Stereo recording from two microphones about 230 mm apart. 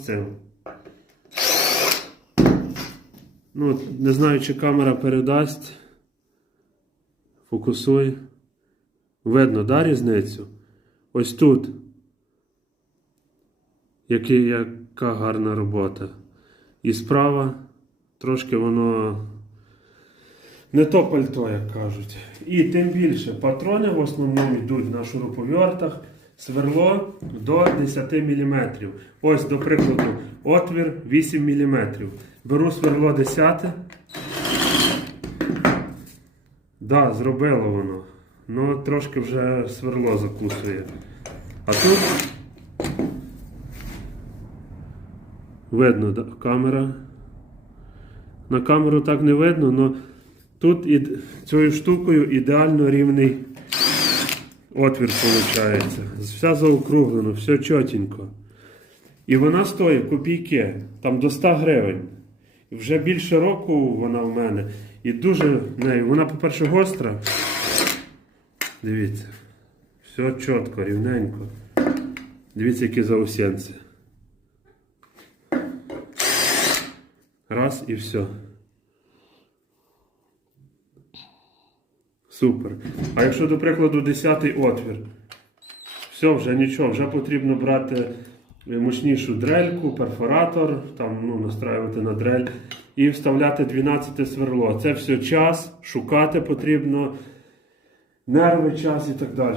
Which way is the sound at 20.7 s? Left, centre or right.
Right.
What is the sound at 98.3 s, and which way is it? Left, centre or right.
Speech, right.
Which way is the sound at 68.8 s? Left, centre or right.
Right.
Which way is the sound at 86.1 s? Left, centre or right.
Right.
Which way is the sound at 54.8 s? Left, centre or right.
Right.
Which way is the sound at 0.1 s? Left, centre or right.
Right.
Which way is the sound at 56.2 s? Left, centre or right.
Right.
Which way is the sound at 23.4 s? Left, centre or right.
Right.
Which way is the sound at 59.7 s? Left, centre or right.
Right.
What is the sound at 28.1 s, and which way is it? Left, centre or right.
Speech, right.